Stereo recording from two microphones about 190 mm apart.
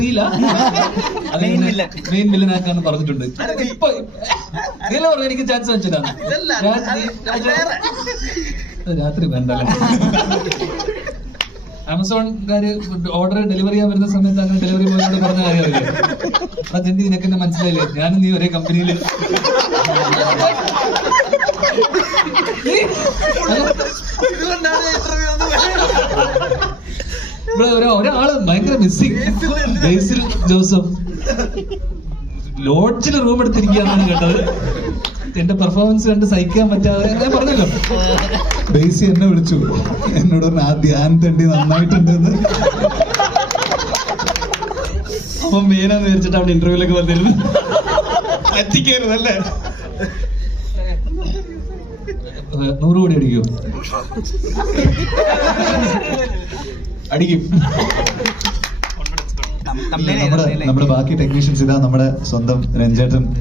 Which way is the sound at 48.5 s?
55° left (ahead or behind).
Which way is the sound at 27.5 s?
55° left (ahead or behind).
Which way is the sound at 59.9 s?
60° left (ahead or behind).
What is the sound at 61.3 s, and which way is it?
A man's voice, 45° left (ahead or behind).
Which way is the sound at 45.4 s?
55° left (ahead or behind).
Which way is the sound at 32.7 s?
50° left (ahead or behind).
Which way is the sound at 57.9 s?
55° left (ahead or behind).